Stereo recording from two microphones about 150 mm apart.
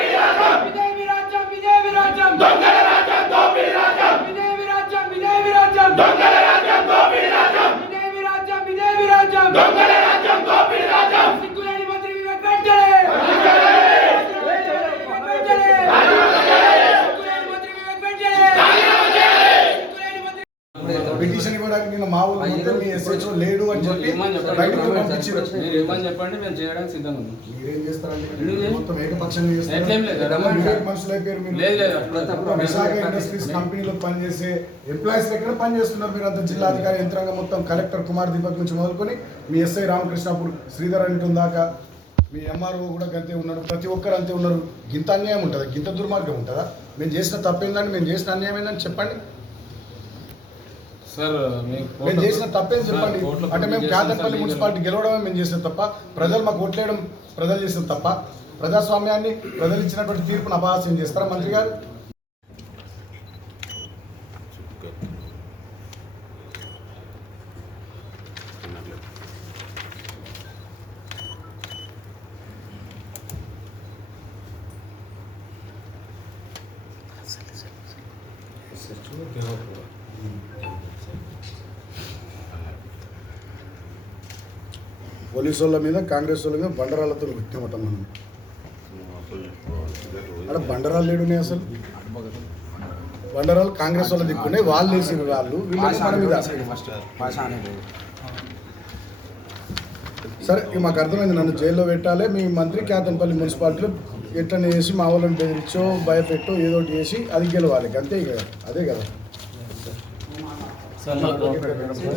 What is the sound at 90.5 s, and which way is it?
A man's voice, 10° right (ahead or behind).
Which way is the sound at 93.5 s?
5° left (ahead or behind).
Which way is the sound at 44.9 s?
30° right (ahead or behind).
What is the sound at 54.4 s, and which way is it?
A man's voice, 30° right (ahead or behind).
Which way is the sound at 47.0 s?
30° right (ahead or behind).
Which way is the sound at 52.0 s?
30° right (ahead or behind).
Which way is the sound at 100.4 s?
Centre (ahead or behind).